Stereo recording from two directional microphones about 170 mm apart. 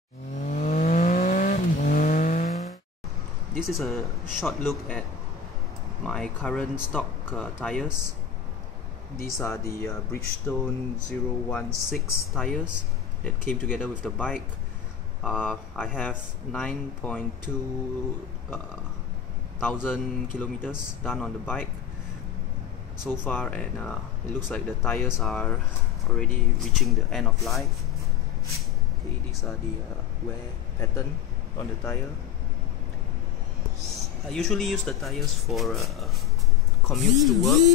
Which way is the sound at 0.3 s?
45° left (ahead or behind).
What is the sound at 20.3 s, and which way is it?
Speech, 10° left (ahead or behind).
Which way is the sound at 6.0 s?
5° left (ahead or behind).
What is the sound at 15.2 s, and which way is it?
Speech, 10° left (ahead or behind).